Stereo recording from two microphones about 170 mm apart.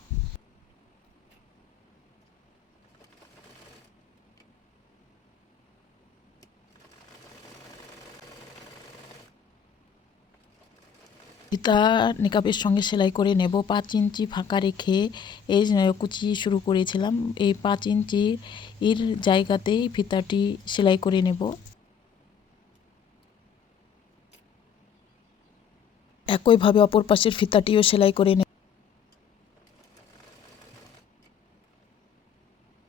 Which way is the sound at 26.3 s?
30° left (ahead or behind).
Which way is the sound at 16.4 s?
30° left (ahead or behind).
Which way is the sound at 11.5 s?
25° left (ahead or behind).